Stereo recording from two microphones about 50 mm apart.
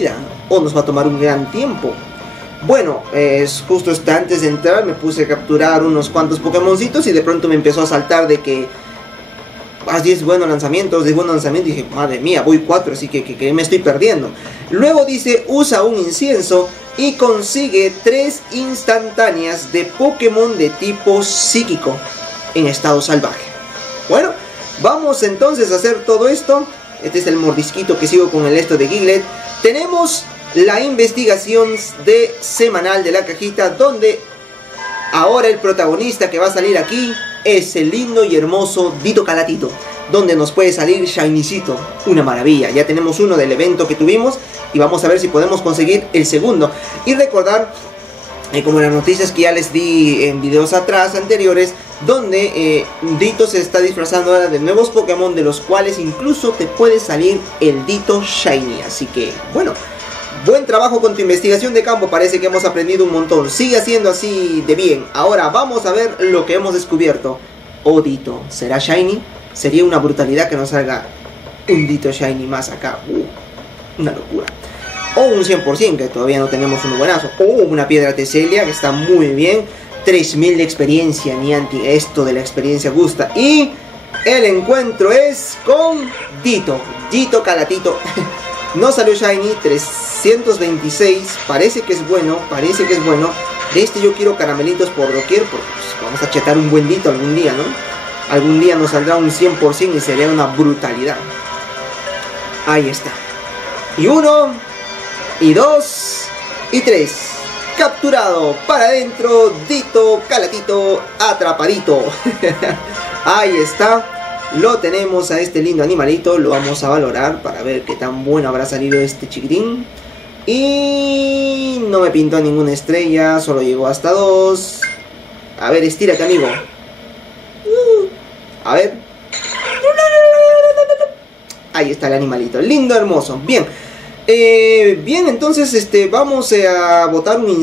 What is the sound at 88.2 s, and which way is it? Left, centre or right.
Music, left.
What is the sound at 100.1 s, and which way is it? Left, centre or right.
Speech, left.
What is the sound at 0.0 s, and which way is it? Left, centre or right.
Speech, centre.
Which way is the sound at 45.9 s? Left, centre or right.
Centre.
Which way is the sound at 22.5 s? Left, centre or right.
Centre.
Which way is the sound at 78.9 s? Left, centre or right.
Left.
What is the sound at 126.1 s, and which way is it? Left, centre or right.
Speech, left.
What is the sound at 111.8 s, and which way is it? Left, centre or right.
Speech, left.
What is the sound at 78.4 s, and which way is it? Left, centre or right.
Speech, centre.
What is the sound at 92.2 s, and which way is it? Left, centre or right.
Speech, left.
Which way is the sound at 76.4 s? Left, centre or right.
Left.